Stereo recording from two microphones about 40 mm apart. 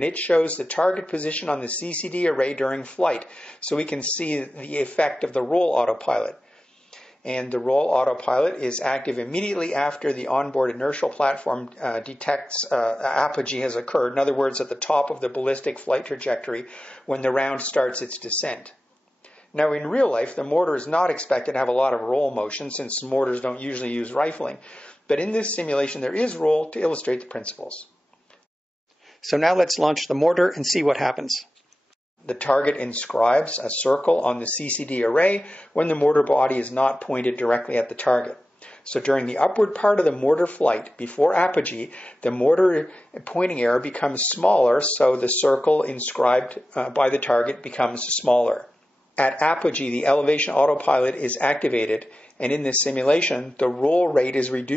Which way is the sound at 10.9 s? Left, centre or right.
Left.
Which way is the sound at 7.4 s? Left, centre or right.
Left.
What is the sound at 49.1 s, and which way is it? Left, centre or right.
A man's voice, left.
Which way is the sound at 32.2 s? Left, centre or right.
Left.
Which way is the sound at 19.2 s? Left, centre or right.
Left.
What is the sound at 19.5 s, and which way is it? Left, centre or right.
Speech, left.